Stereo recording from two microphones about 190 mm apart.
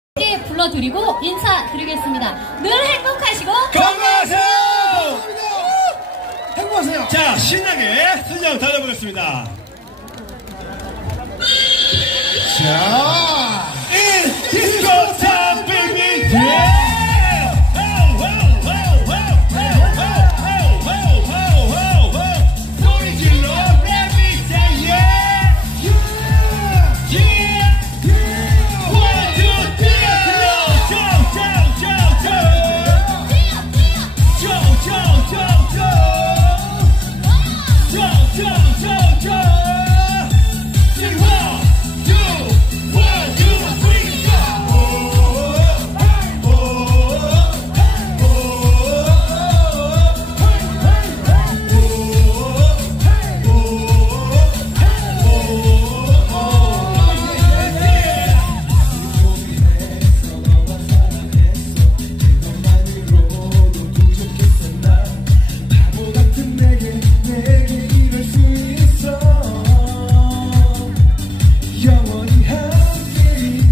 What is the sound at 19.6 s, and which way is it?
Music, 25° left (ahead or behind).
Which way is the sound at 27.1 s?
25° left (ahead or behind).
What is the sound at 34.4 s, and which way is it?
Music, 30° left (ahead or behind).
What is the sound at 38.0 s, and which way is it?
Music, 25° left (ahead or behind).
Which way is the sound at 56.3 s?
25° left (ahead or behind).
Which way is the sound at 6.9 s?
25° left (ahead or behind).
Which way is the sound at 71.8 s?
25° left (ahead or behind).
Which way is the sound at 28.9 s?
25° left (ahead or behind).